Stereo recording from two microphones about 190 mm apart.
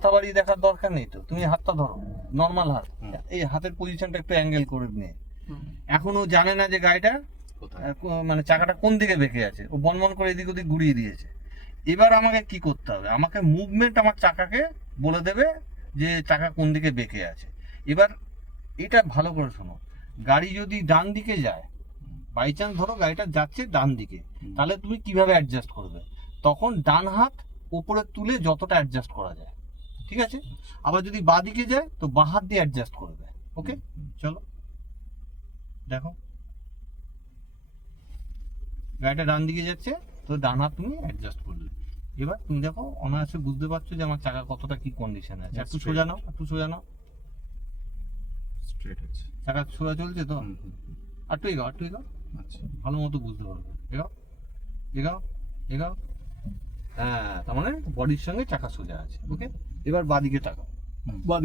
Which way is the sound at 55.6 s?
30° right (ahead or behind).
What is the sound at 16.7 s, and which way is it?
Speech, 75° right (ahead or behind).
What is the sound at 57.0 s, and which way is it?
Speech, 35° right (ahead or behind).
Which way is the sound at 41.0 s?
30° right (ahead or behind).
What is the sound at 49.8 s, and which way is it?
Speech, 35° right (ahead or behind).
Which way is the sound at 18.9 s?
75° right (ahead or behind).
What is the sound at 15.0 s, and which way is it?
Speech, 90° right.